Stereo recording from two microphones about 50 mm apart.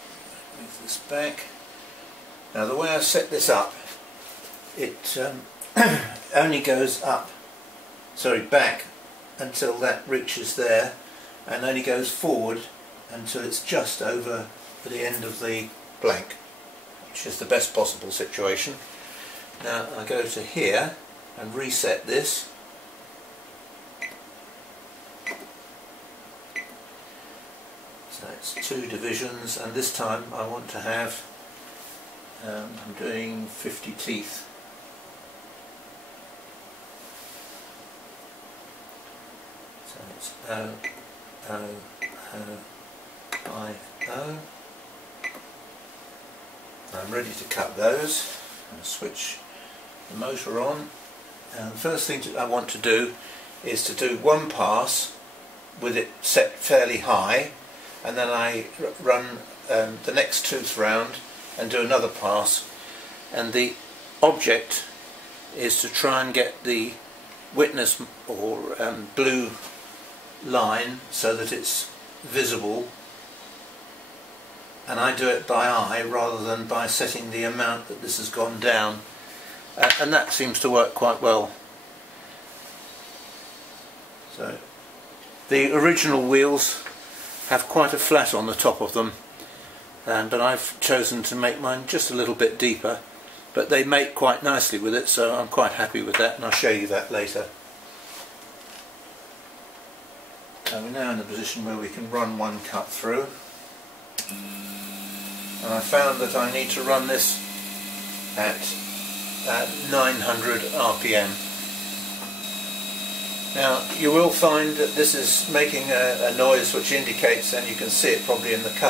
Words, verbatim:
Move this back. Now the way I set this up, it um, only goes up, sorry back, until that reaches there, and only goes forward until it's just over the end of the blank, which is the best possible situation. Now I go to here and reset this, so it's two divisions, and this time I want to have, um, I'm doing fifty teeth. So it's O, O, O, five, O. I'm ready to cut those. I'm going to switch the motor on, and the first thing I want to do is to do one pass with it set fairly high, and then I run um, the next tooth round and do another pass, and the object is to try and get the witness or um, blue line so that it's visible, and I do it by eye rather than by setting the amount that this has gone down, uh, and that seems to work quite well. So the original wheels have quite a flat on the top of them, um, but I've chosen to make mine just a little bit deeper, but they mate quite nicely with it, so I'm quite happy with that, and I'll show you that later. So we're now in a position where we can run one cut through, and I found that I need to run this at, at nine hundred R P M. Now you will find that this is making a, a noise which indicates, and you can see it probably in the cut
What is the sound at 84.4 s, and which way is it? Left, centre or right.
Speech, centre.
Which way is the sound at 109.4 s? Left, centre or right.
Centre.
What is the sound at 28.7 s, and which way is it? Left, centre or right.
Speech, centre.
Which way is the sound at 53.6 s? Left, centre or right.
Centre.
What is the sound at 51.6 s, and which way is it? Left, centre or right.
Speech, centre.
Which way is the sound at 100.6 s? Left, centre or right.
Centre.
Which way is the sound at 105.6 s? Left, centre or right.
Centre.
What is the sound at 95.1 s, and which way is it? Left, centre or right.
Speech, right.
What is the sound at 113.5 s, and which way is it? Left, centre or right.
Speech, centre.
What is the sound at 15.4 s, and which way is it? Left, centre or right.
Speech, centre.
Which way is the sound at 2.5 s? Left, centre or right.
Centre.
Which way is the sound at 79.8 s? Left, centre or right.
Right.